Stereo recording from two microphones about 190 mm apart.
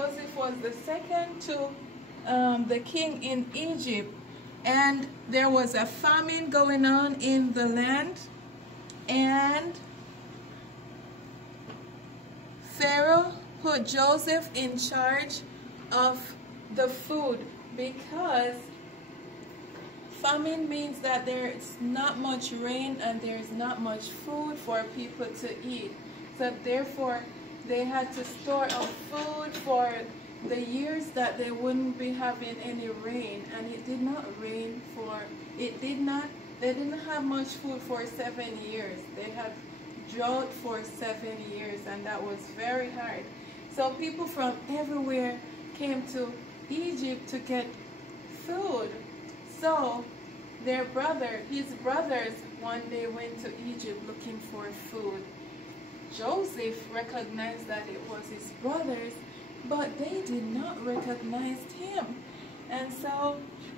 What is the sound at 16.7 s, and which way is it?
A woman's voice, 50° right (ahead or behind).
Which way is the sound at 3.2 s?
45° right (ahead or behind).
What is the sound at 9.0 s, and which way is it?
A woman's voice, 65° right (ahead or behind).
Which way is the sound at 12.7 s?
60° right (ahead or behind).